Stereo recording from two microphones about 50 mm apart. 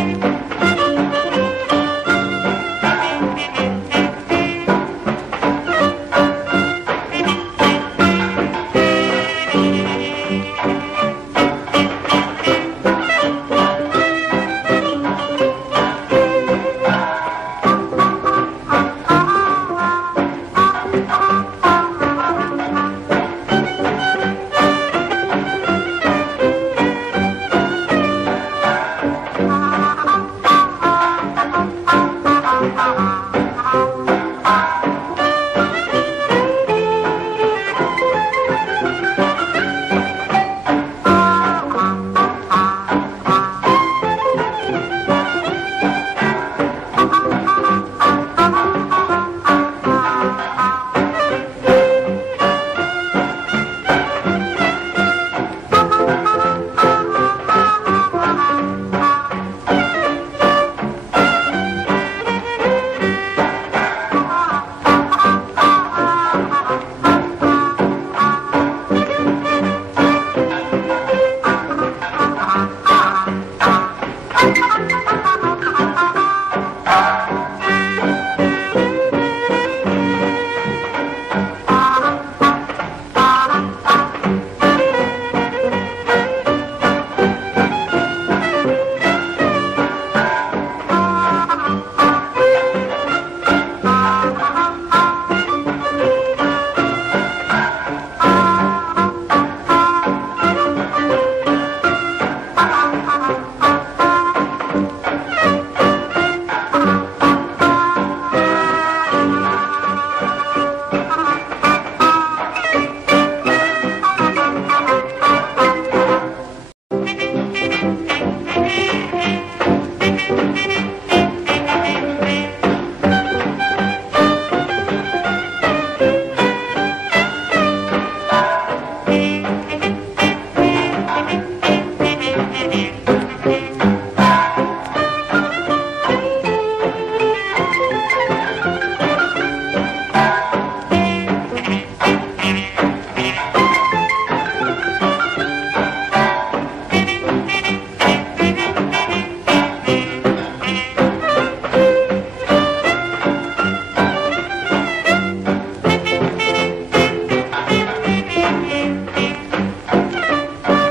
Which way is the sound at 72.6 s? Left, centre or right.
Centre.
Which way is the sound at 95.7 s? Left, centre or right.
Centre.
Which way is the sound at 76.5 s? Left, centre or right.
Right.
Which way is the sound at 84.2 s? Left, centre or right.
Centre.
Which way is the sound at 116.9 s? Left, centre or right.
Centre.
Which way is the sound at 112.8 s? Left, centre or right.
Right.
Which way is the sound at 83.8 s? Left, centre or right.
Right.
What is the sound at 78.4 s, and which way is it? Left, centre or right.
Music, right.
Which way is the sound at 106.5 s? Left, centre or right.
Right.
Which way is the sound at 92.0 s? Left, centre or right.
Right.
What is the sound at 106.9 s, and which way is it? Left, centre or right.
Music, centre.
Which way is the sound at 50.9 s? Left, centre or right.
Centre.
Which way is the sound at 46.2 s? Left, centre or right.
Centre.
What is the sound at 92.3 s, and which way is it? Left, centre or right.
Music, centre.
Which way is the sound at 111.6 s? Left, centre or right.
Right.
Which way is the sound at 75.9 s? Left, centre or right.
Centre.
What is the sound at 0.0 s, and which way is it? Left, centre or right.
Music, right.